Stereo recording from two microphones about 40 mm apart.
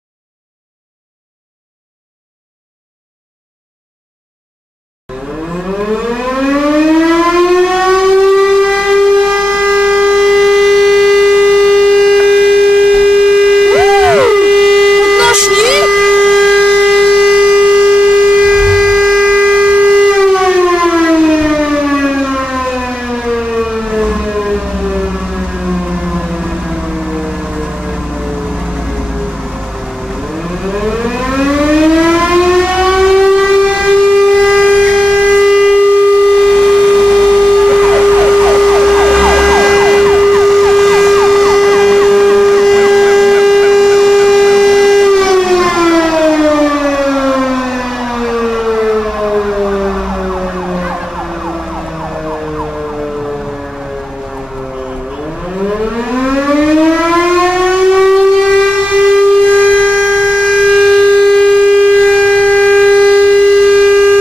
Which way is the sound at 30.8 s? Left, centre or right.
Centre.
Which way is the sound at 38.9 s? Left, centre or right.
Centre.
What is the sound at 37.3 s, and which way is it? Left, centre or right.
Vehicle, right.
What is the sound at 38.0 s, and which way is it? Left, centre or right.
Emergency vehicle, right.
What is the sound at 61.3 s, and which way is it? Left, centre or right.
Civil defense siren, centre.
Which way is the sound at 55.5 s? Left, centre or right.
Centre.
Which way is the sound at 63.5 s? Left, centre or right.
Right.